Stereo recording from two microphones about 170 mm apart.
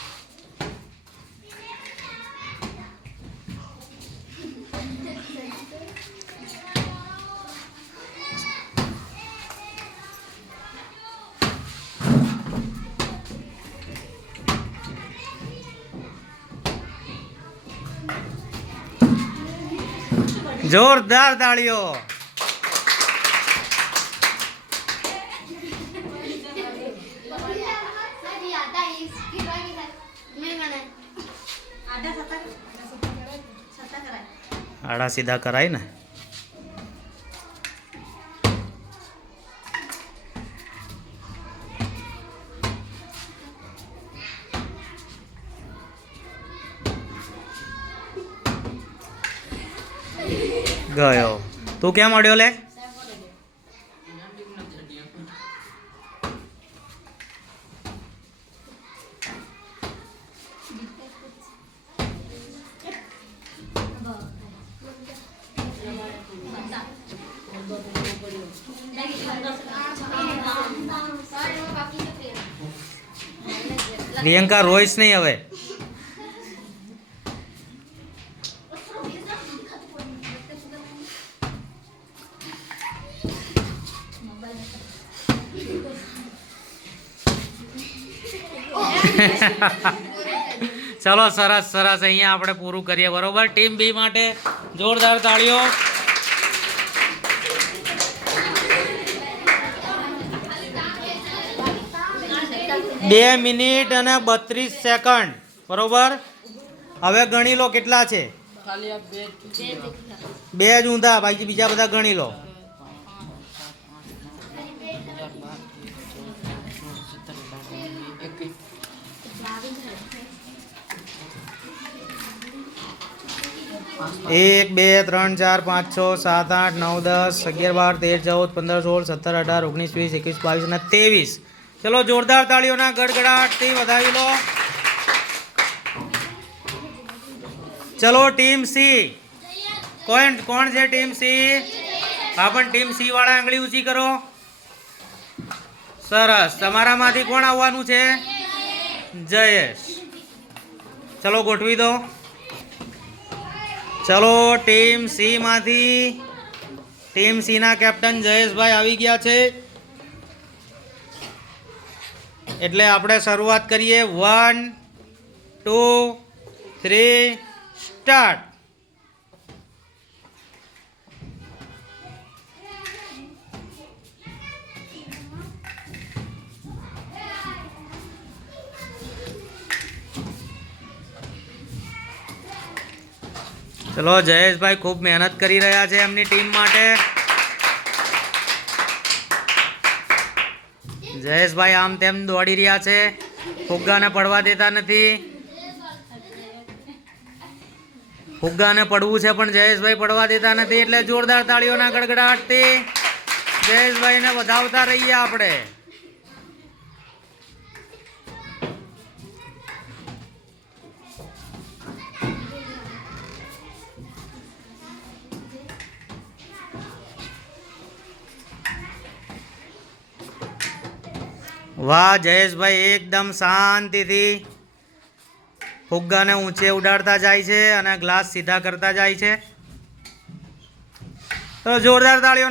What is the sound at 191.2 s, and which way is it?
Speech, 15° left (ahead or behind).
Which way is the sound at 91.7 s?
20° left (ahead or behind).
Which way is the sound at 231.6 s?
15° left (ahead or behind).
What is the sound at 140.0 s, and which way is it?
Music, 10° left (ahead or behind).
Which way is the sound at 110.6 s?
20° left (ahead or behind).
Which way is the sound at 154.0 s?
20° left (ahead or behind).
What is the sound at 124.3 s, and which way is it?
Speech, 20° left (ahead or behind).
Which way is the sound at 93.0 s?
15° left (ahead or behind).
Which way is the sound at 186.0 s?
15° left (ahead or behind).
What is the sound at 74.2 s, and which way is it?
Speech, 15° left (ahead or behind).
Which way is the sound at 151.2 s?
15° left (ahead or behind).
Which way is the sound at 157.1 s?
15° left (ahead or behind).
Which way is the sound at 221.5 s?
15° left (ahead or behind).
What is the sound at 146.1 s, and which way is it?
Music, 10° left (ahead or behind).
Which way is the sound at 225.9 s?
15° left (ahead or behind).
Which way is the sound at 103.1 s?
10° left (ahead or behind).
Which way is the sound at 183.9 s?
15° left (ahead or behind).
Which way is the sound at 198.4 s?
15° left (ahead or behind).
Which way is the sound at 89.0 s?
20° left (ahead or behind).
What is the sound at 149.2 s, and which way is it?
A man's voice, 10° left (ahead or behind).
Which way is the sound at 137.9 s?
20° left (ahead or behind).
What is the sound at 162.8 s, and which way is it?
Speech, 25° left (ahead or behind).